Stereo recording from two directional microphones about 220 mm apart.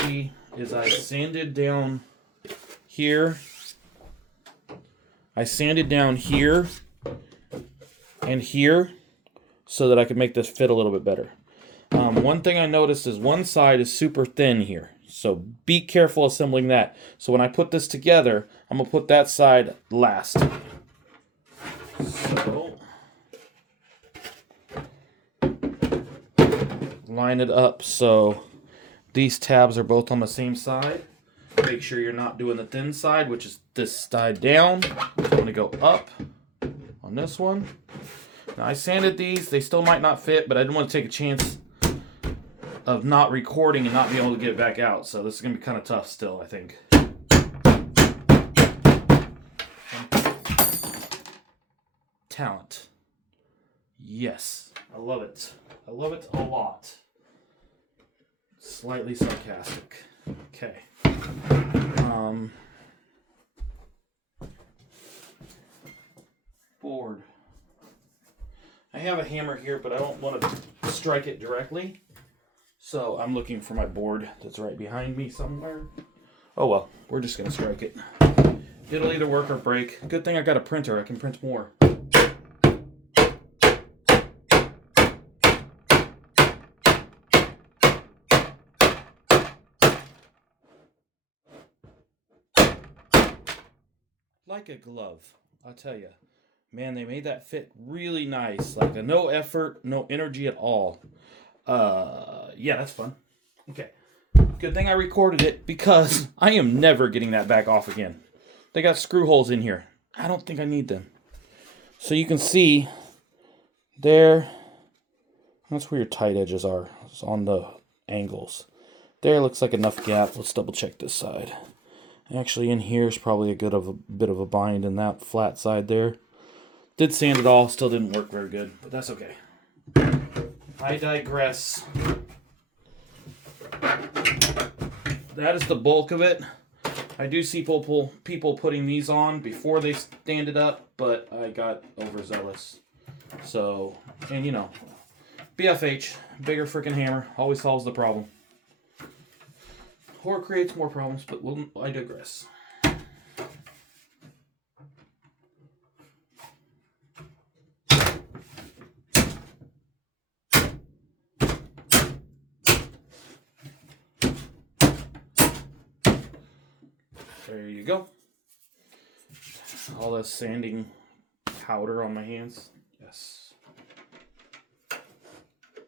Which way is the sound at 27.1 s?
50° right (ahead or behind).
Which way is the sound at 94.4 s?
50° right (ahead or behind).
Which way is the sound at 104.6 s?
45° right (ahead or behind).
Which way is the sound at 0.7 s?
50° right (ahead or behind).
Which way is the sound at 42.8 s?
50° right (ahead or behind).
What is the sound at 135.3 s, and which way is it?
Speech, 45° right (ahead or behind).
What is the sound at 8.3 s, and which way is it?
Speech, 40° right (ahead or behind).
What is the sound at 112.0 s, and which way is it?
Speech, 30° right (ahead or behind).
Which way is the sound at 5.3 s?
40° right (ahead or behind).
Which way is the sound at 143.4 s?
45° right (ahead or behind).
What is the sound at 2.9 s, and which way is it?
Speech, 40° right (ahead or behind).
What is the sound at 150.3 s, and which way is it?
Speech, 50° right (ahead or behind).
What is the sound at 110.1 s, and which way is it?
Speech, 50° right (ahead or behind).